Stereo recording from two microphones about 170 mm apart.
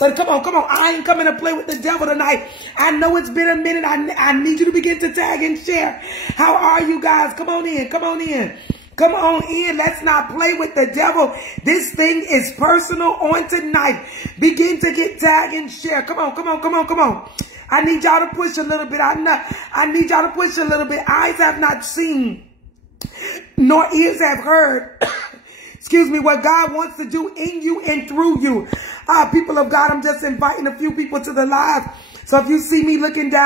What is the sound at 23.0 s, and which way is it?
Speech, 20° left (ahead or behind).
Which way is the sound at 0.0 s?
30° left (ahead or behind).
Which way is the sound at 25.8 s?
20° left (ahead or behind).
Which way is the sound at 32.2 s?
20° left (ahead or behind).